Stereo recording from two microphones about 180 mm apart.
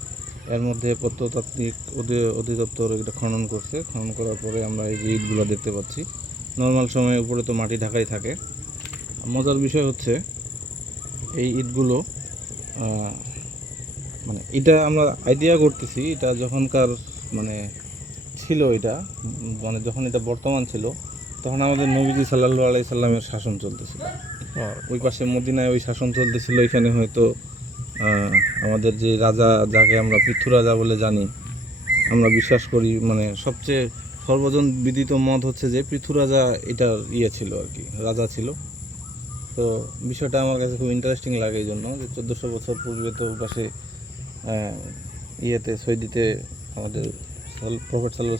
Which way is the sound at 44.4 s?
20° right (ahead or behind).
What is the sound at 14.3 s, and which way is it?
Speech, 40° right (ahead or behind).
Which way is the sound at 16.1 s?
40° right (ahead or behind).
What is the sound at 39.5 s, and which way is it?
Speech, 40° right (ahead or behind).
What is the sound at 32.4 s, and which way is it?
Speech, 40° right (ahead or behind).